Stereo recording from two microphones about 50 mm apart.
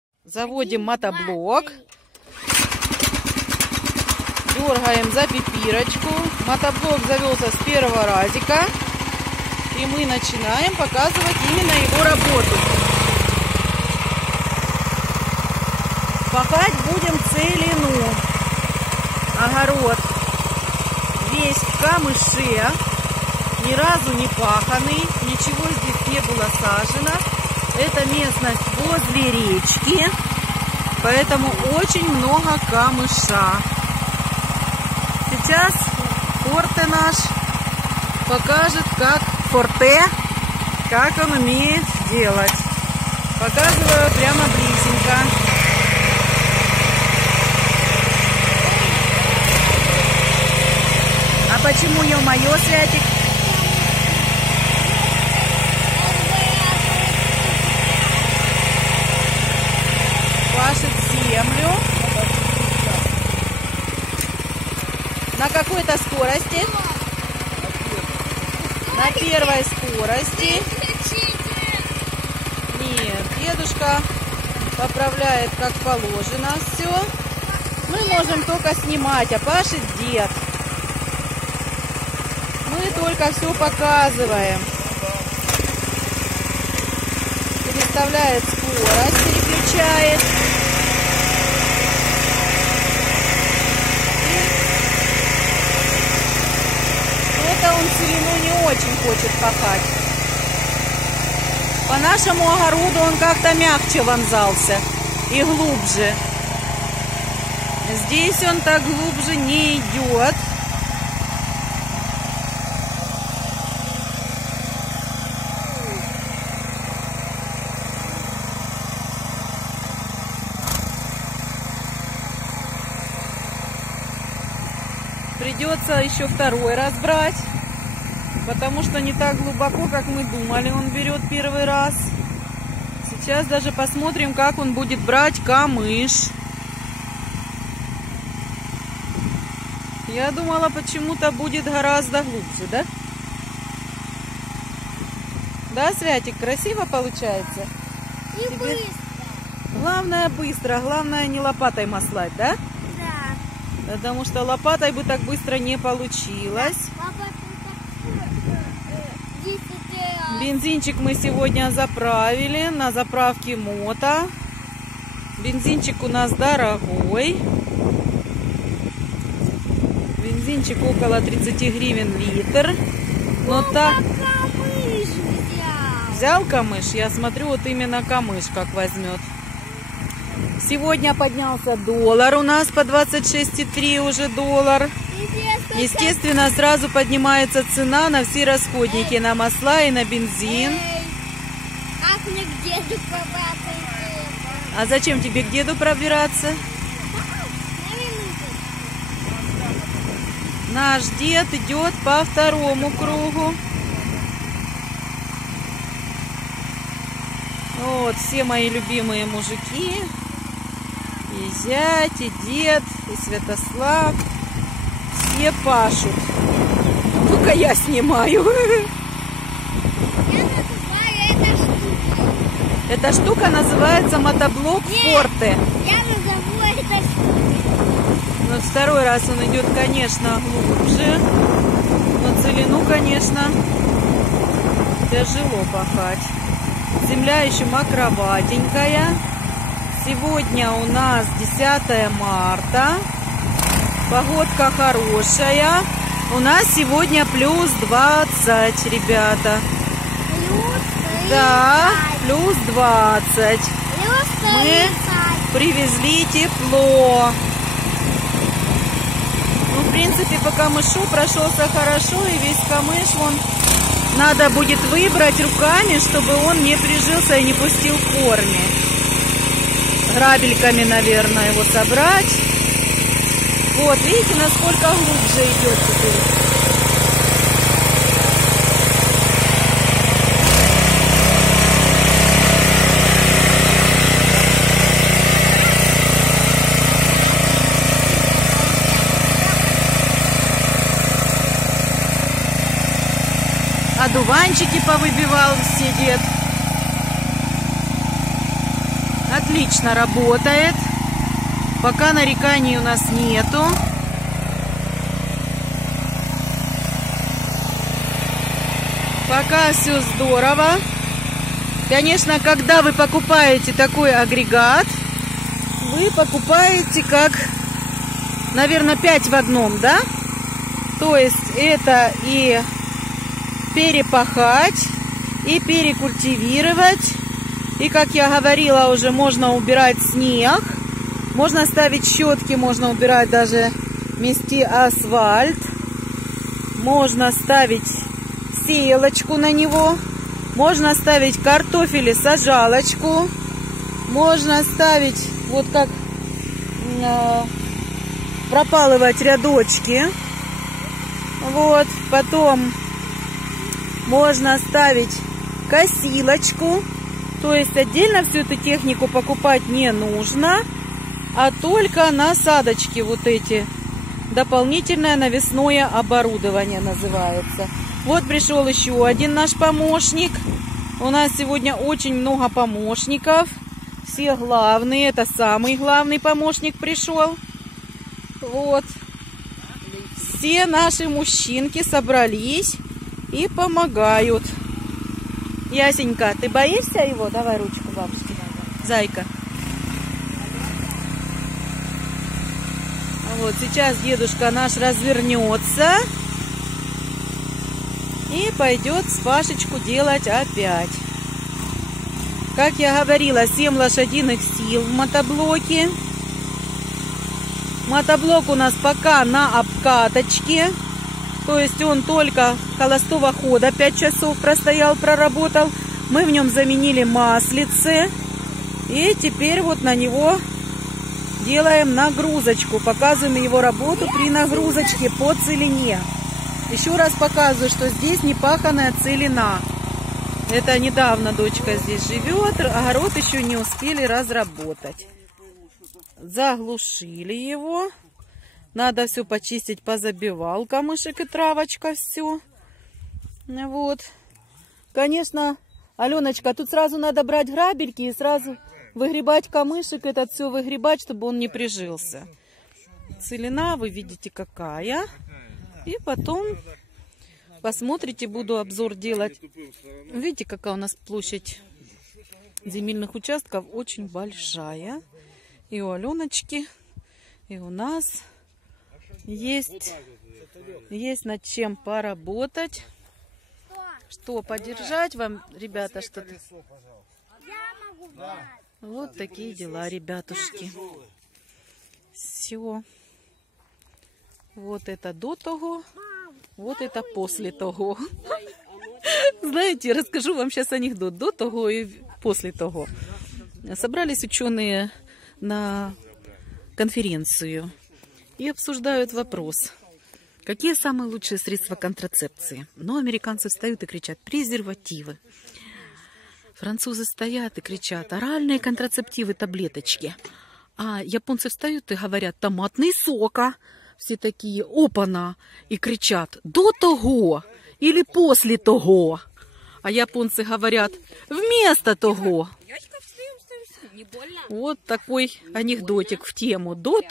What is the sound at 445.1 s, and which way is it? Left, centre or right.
Speech, left.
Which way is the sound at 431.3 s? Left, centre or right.
Right.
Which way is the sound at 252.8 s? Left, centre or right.
Centre.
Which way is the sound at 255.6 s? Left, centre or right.
Centre.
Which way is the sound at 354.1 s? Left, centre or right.
Right.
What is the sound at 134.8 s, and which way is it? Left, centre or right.
Speech, centre.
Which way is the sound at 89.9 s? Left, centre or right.
Centre.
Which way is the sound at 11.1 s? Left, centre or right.
Centre.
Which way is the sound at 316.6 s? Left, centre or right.
Left.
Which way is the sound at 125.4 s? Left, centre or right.
Left.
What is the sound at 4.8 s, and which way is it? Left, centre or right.
Speech, centre.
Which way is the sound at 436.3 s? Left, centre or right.
Right.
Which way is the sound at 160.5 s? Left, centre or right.
Left.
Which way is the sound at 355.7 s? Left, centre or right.
Right.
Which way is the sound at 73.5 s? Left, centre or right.
Centre.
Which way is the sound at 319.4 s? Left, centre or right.
Right.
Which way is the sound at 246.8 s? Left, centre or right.
Centre.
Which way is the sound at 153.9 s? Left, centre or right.
Left.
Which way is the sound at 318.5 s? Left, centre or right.
Centre.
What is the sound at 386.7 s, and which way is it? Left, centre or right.
Speech, right.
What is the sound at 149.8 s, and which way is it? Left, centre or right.
Speech, left.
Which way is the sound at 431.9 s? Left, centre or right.
Centre.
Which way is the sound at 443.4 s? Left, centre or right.
Right.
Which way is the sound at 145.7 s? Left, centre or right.
Centre.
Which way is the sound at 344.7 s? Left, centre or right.
Right.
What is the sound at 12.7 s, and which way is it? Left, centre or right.
Vehicle, right.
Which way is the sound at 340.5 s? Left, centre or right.
Right.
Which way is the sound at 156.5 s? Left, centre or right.
Left.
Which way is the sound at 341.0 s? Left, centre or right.
Right.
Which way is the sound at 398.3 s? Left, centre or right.
Centre.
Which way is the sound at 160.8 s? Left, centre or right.
Centre.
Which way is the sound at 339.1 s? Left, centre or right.
Right.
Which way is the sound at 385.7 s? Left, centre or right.
Centre.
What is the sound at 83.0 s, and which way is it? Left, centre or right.
Speech, centre.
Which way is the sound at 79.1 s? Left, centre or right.
Centre.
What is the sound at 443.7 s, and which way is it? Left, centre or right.
Speech, right.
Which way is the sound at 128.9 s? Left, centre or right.
Left.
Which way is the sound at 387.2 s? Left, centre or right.
Right.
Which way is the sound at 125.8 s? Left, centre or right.
Left.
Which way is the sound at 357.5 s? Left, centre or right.
Right.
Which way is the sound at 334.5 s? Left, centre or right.
Right.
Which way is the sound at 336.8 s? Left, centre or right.
Right.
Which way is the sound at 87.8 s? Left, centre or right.
Centre.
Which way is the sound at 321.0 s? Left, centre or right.
Right.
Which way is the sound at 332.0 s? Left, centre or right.
Right.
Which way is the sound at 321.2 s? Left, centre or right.
Centre.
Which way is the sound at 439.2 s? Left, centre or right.
Right.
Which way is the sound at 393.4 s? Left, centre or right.
Left.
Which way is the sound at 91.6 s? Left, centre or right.
Centre.